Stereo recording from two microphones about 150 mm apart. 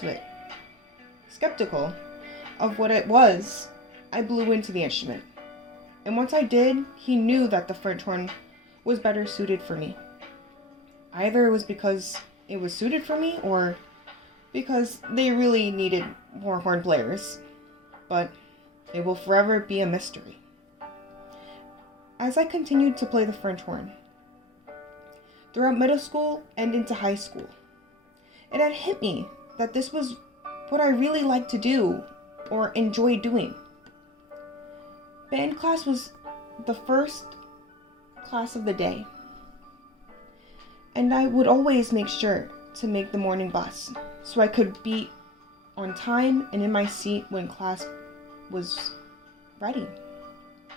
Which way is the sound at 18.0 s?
50° right (ahead or behind).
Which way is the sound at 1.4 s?
55° right (ahead or behind).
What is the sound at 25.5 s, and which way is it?
Speech, 50° right (ahead or behind).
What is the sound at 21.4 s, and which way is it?
Music, 50° right (ahead or behind).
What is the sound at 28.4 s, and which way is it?
Speech, 50° right (ahead or behind).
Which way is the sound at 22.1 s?
50° right (ahead or behind).